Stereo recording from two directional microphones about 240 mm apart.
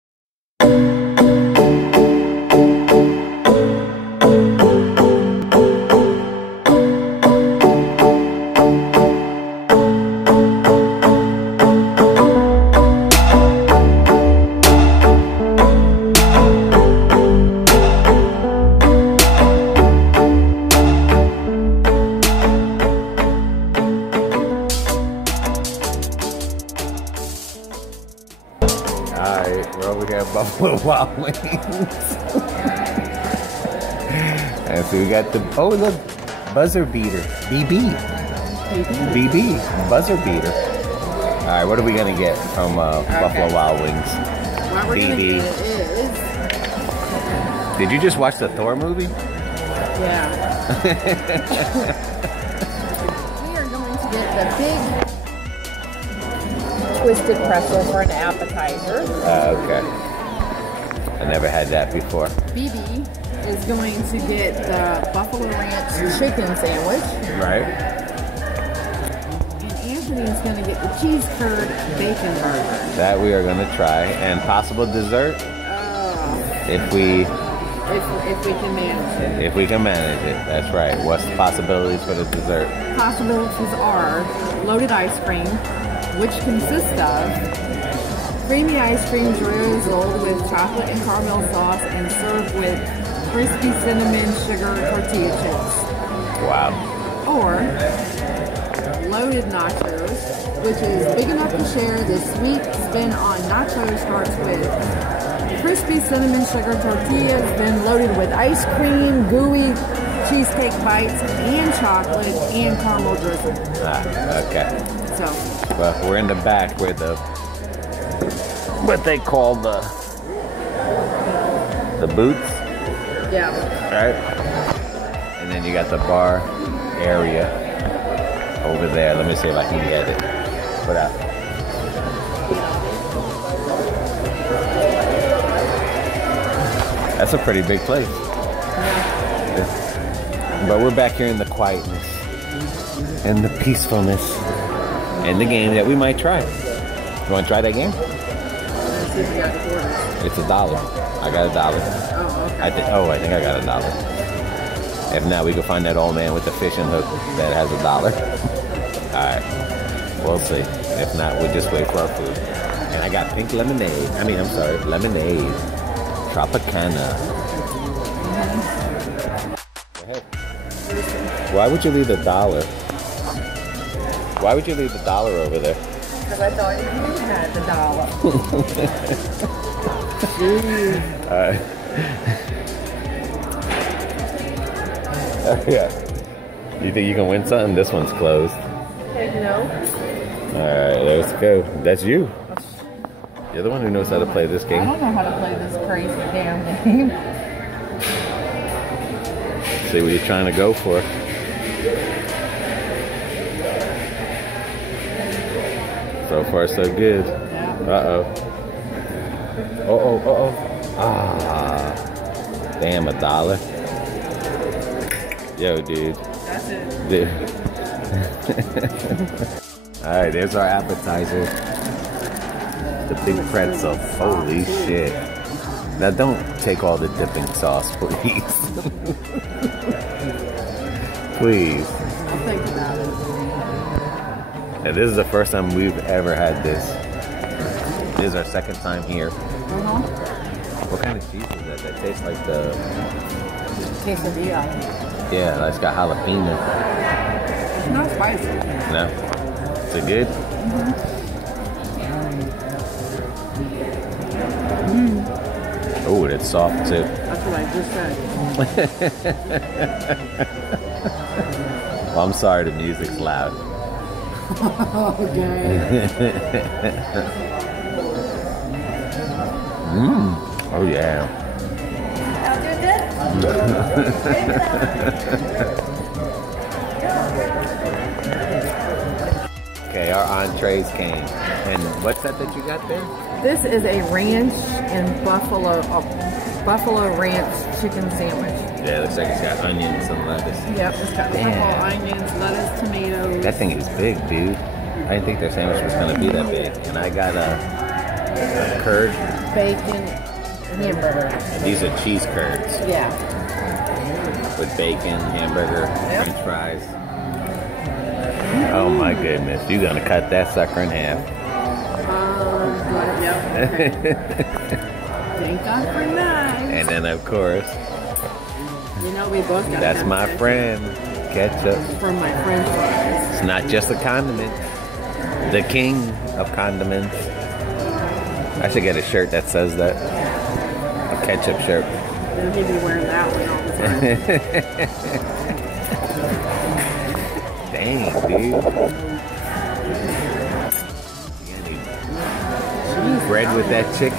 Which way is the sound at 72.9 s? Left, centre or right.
Centre.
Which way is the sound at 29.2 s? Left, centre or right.
Centre.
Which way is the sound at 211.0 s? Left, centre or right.
Centre.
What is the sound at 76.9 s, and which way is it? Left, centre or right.
Speech, centre.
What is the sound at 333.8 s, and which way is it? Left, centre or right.
Speech, centre.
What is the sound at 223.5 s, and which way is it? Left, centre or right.
Speech, centre.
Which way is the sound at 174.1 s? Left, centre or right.
Centre.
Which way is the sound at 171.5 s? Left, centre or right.
Centre.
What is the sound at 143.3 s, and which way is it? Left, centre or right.
Speech, centre.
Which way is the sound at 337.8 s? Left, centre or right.
Centre.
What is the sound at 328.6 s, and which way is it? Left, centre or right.
Speech, centre.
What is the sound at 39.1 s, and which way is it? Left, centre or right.
Speech, centre.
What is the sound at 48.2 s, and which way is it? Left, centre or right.
Speech, centre.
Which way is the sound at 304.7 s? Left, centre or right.
Centre.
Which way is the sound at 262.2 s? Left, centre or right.
Left.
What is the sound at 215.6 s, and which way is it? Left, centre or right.
Speech, centre.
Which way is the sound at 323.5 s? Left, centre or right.
Centre.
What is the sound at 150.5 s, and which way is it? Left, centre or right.
Speech, left.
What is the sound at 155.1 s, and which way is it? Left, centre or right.
Speech, centre.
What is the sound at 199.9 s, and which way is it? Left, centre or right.
Speech, centre.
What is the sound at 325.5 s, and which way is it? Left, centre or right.
Speech, centre.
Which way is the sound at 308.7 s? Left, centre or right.
Centre.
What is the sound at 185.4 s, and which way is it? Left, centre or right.
Speech, centre.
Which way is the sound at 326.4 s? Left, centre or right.
Centre.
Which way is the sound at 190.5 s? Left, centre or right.
Centre.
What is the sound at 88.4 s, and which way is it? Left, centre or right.
Speech, centre.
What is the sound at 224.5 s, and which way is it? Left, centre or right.
Speech, centre.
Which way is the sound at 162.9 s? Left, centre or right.
Centre.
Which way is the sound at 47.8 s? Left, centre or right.
Centre.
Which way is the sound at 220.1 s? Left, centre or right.
Centre.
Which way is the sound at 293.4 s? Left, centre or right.
Centre.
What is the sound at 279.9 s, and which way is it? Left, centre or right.
Speech, centre.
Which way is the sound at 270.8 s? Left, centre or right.
Centre.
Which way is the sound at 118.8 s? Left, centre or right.
Left.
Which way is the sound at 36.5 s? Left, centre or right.
Centre.